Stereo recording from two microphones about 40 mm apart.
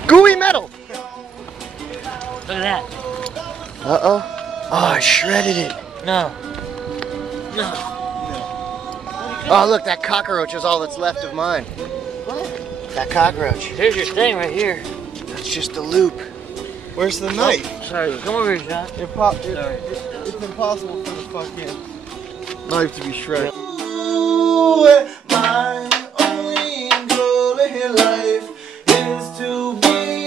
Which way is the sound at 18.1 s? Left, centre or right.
Left.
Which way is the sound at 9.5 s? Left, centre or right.
Centre.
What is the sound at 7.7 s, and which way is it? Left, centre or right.
Music, centre.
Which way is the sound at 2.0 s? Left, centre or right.
Centre.